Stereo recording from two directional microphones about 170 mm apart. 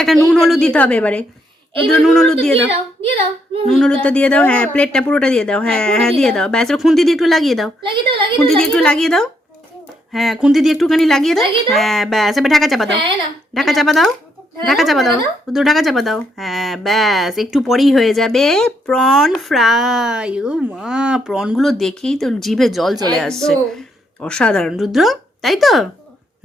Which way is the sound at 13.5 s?
Centre (ahead or behind).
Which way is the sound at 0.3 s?
Centre (ahead or behind).